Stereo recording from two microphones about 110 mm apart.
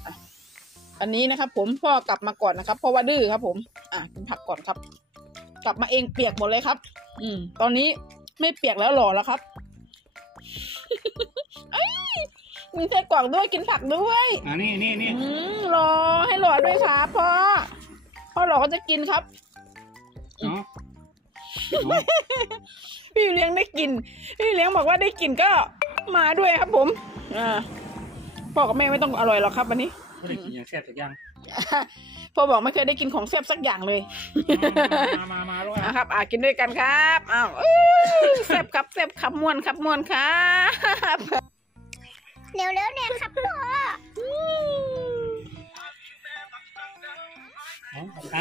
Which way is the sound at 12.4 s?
60° right (ahead or behind).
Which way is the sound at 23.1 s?
70° right (ahead or behind).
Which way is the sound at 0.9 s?
45° right (ahead or behind).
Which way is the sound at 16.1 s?
45° right (ahead or behind).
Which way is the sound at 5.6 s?
50° right (ahead or behind).